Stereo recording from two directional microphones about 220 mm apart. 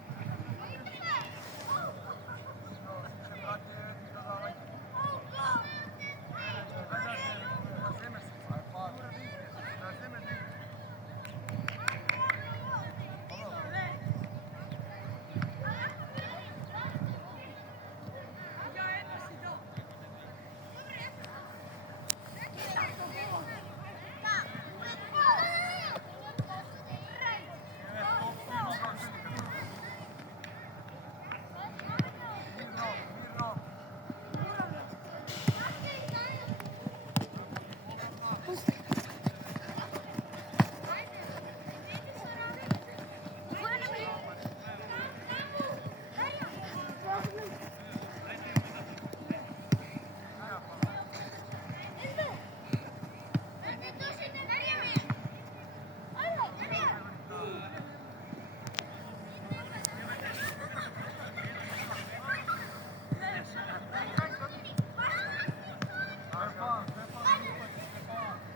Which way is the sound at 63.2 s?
55° right (ahead or behind).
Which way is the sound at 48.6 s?
15° right (ahead or behind).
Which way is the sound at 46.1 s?
55° right (ahead or behind).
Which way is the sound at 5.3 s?
55° right (ahead or behind).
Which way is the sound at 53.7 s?
55° right (ahead or behind).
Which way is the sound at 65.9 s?
55° right (ahead or behind).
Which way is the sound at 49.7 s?
15° right (ahead or behind).